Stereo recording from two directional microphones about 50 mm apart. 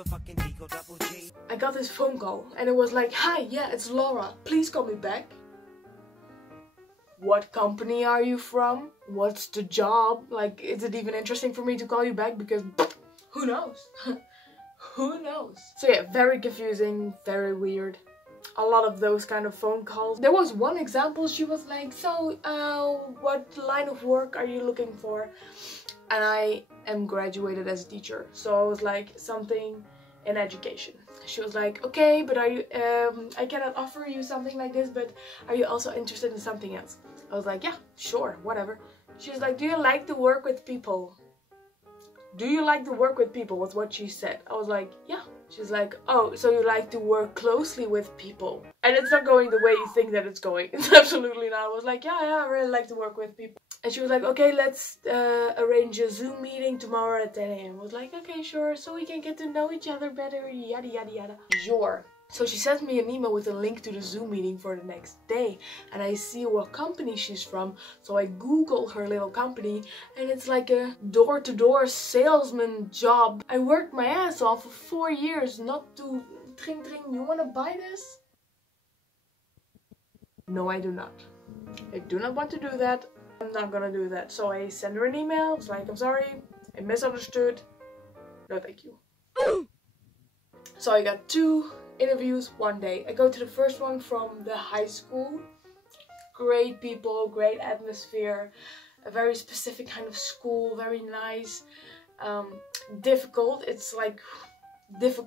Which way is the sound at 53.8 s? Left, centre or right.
Right.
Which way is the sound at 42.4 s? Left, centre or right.
Right.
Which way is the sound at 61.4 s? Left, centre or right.
Centre.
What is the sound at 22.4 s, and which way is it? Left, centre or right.
A woman's voice, centre.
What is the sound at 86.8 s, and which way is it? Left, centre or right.
Music, centre.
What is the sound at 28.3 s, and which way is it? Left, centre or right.
Speech, centre.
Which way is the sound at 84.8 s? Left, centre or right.
Centre.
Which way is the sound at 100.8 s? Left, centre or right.
Centre.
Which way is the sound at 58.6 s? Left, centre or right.
Centre.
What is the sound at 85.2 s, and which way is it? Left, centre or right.
Speech, centre.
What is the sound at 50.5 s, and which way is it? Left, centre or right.
Speech, right.